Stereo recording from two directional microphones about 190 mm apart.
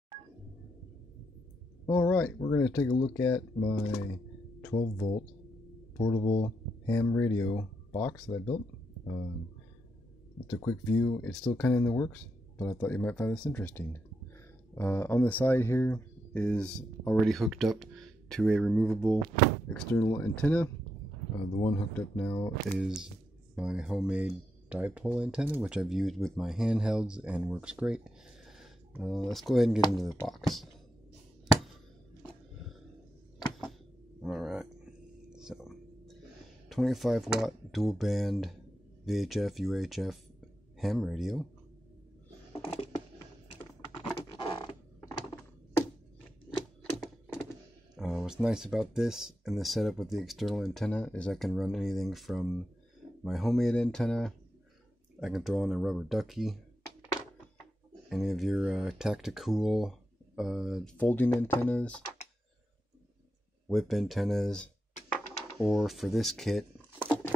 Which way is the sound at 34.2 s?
5° right (ahead or behind).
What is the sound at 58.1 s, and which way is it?
Speech, centre (ahead or behind).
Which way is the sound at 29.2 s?
Centre (ahead or behind).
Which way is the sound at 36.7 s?
Centre (ahead or behind).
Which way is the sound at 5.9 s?
25° left (ahead or behind).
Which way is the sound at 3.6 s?
25° left (ahead or behind).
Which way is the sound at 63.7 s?
Centre (ahead or behind).